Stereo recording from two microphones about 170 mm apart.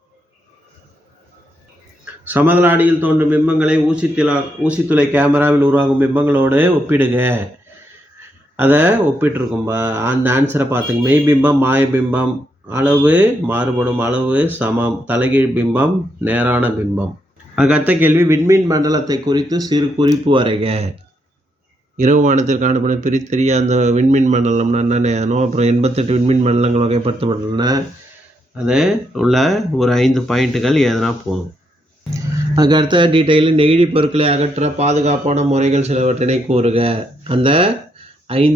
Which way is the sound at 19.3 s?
25° right (ahead or behind).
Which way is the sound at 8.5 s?
10° right (ahead or behind).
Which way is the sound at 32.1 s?
20° right (ahead or behind).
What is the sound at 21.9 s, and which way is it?
Speech, 45° right (ahead or behind).